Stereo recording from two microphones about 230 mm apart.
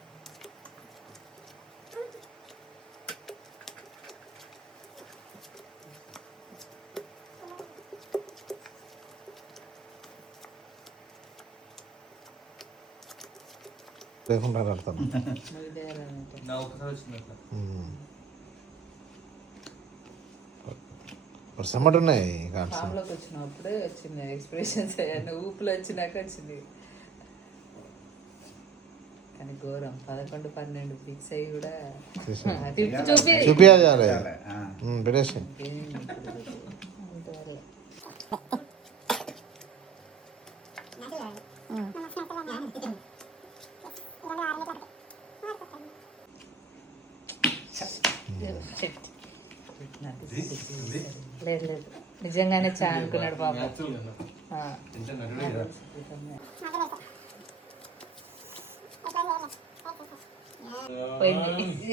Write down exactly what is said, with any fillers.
లేకుండా కడతాను వర్షమట ఉన్నాయి ఫామ్లోకి వచ్చినప్పుడే వచ్చింది ఎక్స్ప్రెషన్స్ ఊపులు వచ్చినాక వచ్చింది కానీ ఘోరం పదకొండు పన్నెండు ఫిక్స్ అయ్యి కూడా చూపించాలి పెట్టేసి లేదు లేదు నిజంగానే చా అనుకున్నాడు పాప పోయింది.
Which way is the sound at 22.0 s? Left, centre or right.
Centre.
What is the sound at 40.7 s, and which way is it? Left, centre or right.
Typing, centre.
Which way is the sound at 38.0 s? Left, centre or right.
Centre.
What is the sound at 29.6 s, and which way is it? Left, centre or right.
Speech, centre.